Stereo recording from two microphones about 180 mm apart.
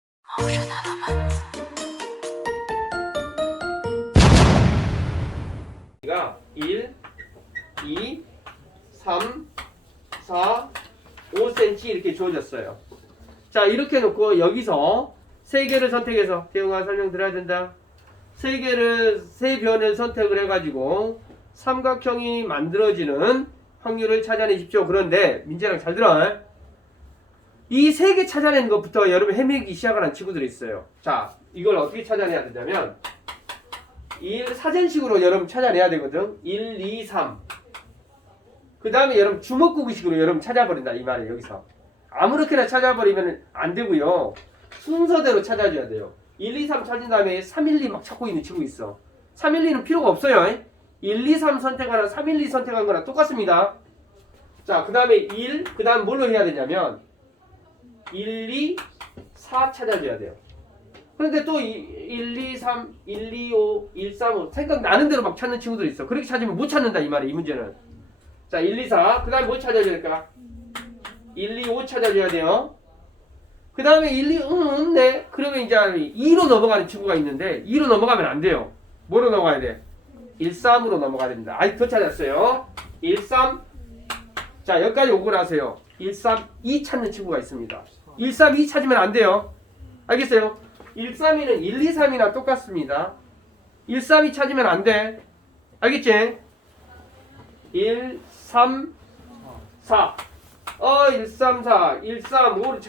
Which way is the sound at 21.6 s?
15° left (ahead or behind).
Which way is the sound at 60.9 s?
15° right (ahead or behind).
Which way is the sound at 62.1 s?
15° right (ahead or behind).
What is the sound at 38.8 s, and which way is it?
Speech, 20° right (ahead or behind).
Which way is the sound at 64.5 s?
15° right (ahead or behind).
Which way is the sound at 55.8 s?
15° right (ahead or behind).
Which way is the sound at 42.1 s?
15° right (ahead or behind).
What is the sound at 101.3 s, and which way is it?
Speech, 15° right (ahead or behind).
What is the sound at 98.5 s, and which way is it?
Speech, 10° right (ahead or behind).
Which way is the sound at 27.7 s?
15° left (ahead or behind).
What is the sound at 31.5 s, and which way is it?
Speech, 5° right (ahead or behind).